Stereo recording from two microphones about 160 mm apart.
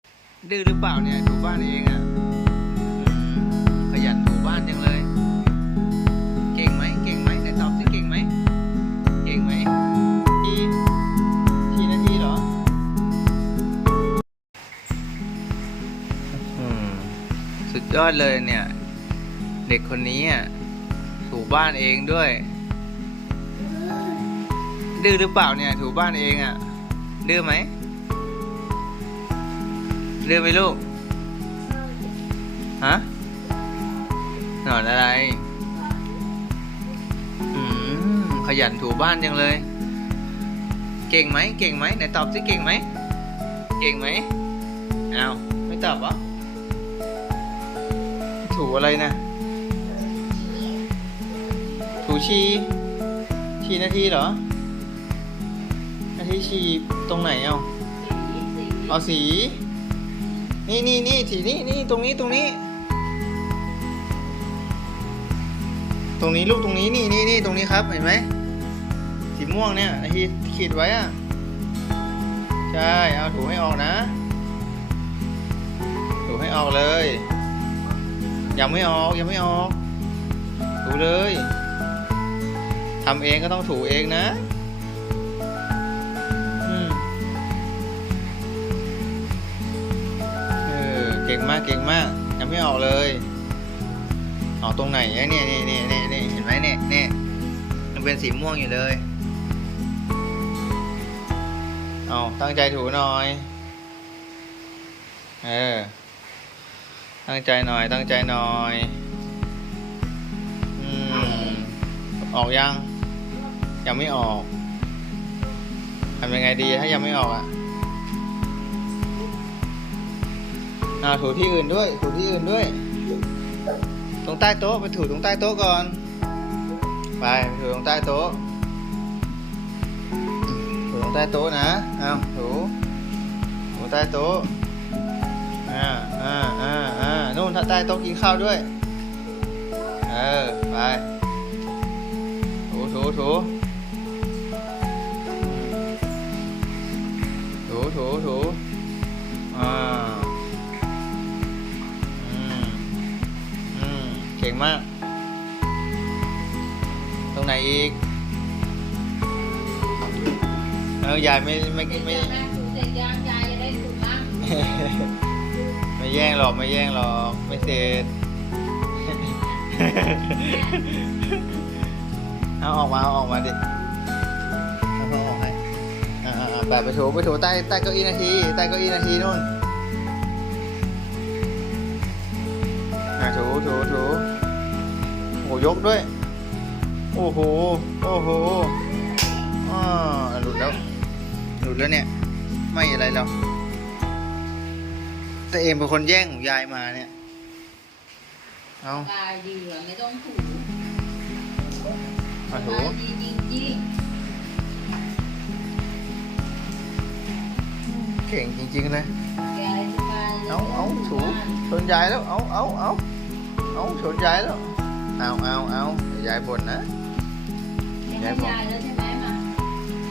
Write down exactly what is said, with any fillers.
ดื้อหรือเปล่าเนี่ยถูบ้านเองอ่ะขยันถูบ้านจังเลยเก่งไหมเก่งไหมไหนตอบสิเก่งไหมเก่งไหมกี่กี่นาทีเหรออืมสุดยอดเลยเนี่ยเด็กคนนี้อ่ะถูบ้านเองด้วยดื้อหรือเปล่าเนี่ยถูบ้านเองอ่ะดื้อไหมดื้อไหมลูกฮะนอนอะไรอืมขยันถูบ้านจังเลยเก่งไหมเก่งไหมไหนตอบสิเก่งไหมเก่งไหมอ้าวไม่ตอบเหรอถูอะไรนะถูชีชีนาทีเหรอนาทีชีตรงไหนเอาเอาสีนี่นี่นี่สีนี่นี่ตรงนี้ตรงนี้ตรงนี้ลูกตรงนี้นี่นี่นี่ตรงนี้ครับเห็นไหมสีม่วงเนี่ยนาทีขีดไว้อ่ะใช่เอาถูให้ออกนะถูให้ออกเลยยังไม่ออกยังไม่ออกถูเลยทำเองก็ต้องถูเองนะเก่งมากเก่งมากยังไม่ออกเลยออกตรงไหนเนี่ยเนี่ยเนี่ยเนี่ยเนี่ยเห็นไหมเนี่ยเนี่ยยังเป็นสีม่วงอยู่เลยเอาตั้งใจถูหน่อยเออตั้งใจหน่อยตั้งใจหน่อยอืมออกยังยังไม่ออกทำยังไงดีถ้ายังไม่ออกอ่ะอ่าถูที่อื่นด้วยถูที่อื่นด้วยตรงใต้โต๊ะไปถูตรงใต้โต๊ะก่อนไปถูตรงใต้โต๊ะถูตรงใต้โต๊ะนะเอาถูถูใต้โต๊ะอ่าอ่าอ่าอ่านู่นใต้โต๊ะกินข้าวด้วยเออไปถูถูถูถูถูถูอ่าเก่งมากตรงไหนอีกเออยายไม่ไม่ไม่ไม่แย่งหรอกไม่แย่งหรอกไม่เสร็จเอาออกมาเอาออกมาดิเอาออกให้อ่าแบบไปถูไปถูใต้ใต้เก้าอี้นาทีใต้เก้าอี้นาทีนู่นถูถูถูโอ้ยกด้วยโอ้โหโอ้โหอ่าหลุดแล้วหลุดแล้วเนี่ยไม่อะไรแล้วแต่เอ็มเป็นคนแย่งของยายมาเนี่ยเอาตายดีเหรอไม่ต้องถูมาถูดีจริงๆเก่งจริงๆเลยเอาเอาถูชนยายแล้วเอาเอาเอาเอาชนยายแล้วเอาเอาเอายายบ่นนะยายบ่น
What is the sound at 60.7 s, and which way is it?
Speech, 15° left (ahead or behind).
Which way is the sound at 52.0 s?
10° left (ahead or behind).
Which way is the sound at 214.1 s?
15° left (ahead or behind).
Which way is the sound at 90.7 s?
15° left (ahead or behind).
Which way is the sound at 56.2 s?
10° left (ahead or behind).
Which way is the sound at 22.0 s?
25° left (ahead or behind).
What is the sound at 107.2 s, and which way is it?
Speech, 15° left (ahead or behind).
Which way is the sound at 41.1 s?
20° left (ahead or behind).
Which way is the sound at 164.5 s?
10° left (ahead or behind).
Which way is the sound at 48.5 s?
10° left (ahead or behind).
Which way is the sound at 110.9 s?
20° left (ahead or behind).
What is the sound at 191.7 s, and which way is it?
Speech, 20° left (ahead or behind).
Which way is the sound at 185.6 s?
20° left (ahead or behind).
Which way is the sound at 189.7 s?
20° left (ahead or behind).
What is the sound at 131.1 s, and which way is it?
Speech, 30° left (ahead or behind).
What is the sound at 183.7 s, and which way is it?
Speech, centre (ahead or behind).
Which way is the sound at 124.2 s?
25° left (ahead or behind).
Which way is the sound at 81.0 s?
15° left (ahead or behind).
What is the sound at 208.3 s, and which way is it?
Speech, 15° left (ahead or behind).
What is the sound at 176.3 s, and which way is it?
Speech, 45° left (ahead or behind).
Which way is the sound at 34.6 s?
30° left (ahead or behind).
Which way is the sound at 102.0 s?
15° left (ahead or behind).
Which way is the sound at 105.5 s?
10° left (ahead or behind).